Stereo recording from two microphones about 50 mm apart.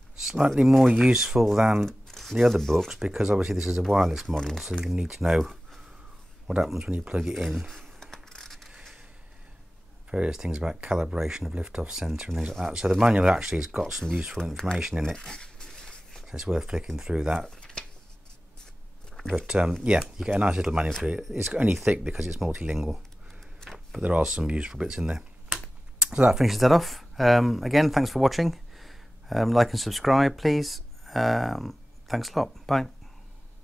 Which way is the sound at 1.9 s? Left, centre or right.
Centre.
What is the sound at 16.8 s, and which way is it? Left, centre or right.
Speech, centre.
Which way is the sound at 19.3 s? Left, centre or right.
Centre.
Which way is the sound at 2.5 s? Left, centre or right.
Centre.